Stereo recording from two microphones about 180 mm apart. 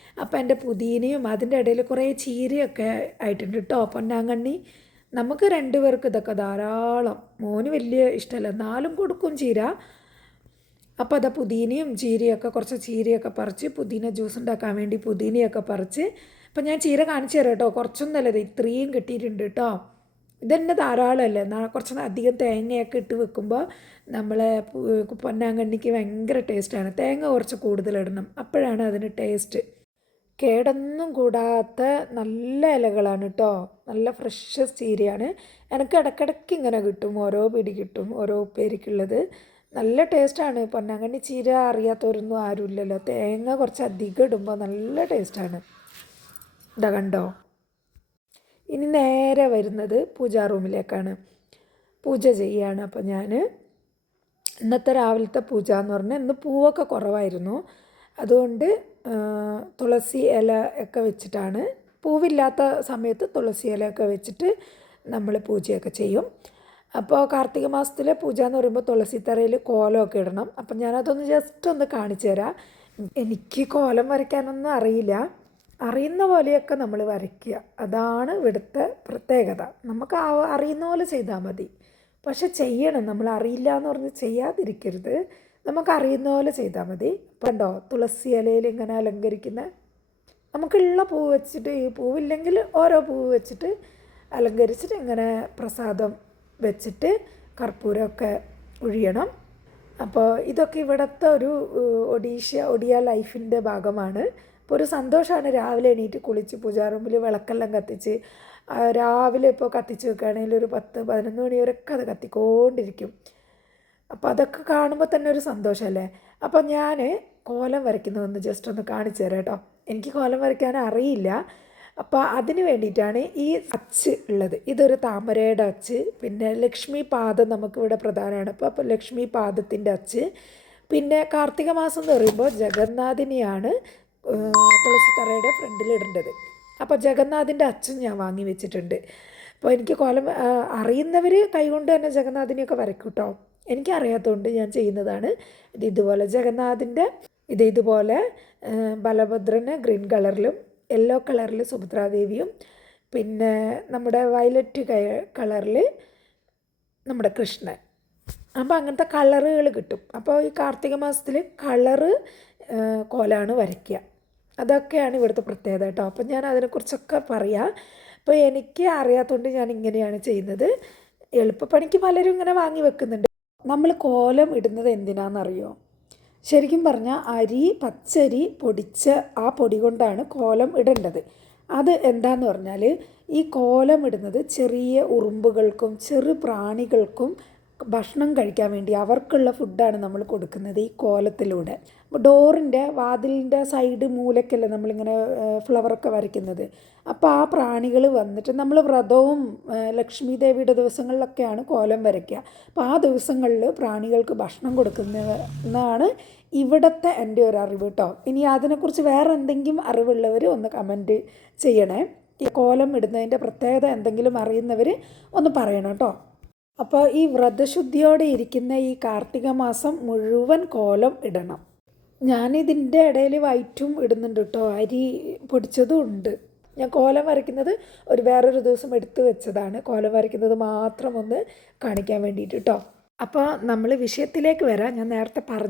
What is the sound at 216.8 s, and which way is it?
A woman's voice, 5° left (ahead or behind).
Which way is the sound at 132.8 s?
Centre (ahead or behind).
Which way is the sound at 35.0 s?
5° left (ahead or behind).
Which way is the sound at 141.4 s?
Centre (ahead or behind).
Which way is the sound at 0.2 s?
Centre (ahead or behind).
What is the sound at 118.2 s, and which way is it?
A woman's voice, 5° left (ahead or behind).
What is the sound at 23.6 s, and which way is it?
Speech, centre (ahead or behind).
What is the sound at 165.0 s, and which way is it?
A woman's voice, 5° left (ahead or behind).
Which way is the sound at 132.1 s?
25° left (ahead or behind).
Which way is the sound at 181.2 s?
10° left (ahead or behind).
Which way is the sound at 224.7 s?
5° left (ahead or behind).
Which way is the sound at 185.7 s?
20° right (ahead or behind).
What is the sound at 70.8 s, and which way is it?
A woman's voice, 5° left (ahead or behind).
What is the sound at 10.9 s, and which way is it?
A woman's voice, centre (ahead or behind).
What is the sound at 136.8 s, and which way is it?
A woman's voice, centre (ahead or behind).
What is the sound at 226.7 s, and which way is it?
A woman's voice, 5° left (ahead or behind).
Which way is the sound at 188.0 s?
5° left (ahead or behind).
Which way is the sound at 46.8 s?
5° left (ahead or behind).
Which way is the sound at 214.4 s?
5° left (ahead or behind).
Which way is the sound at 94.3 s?
10° left (ahead or behind).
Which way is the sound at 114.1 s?
10° left (ahead or behind).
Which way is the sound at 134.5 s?
65° left (ahead or behind).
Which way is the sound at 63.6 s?
Centre (ahead or behind).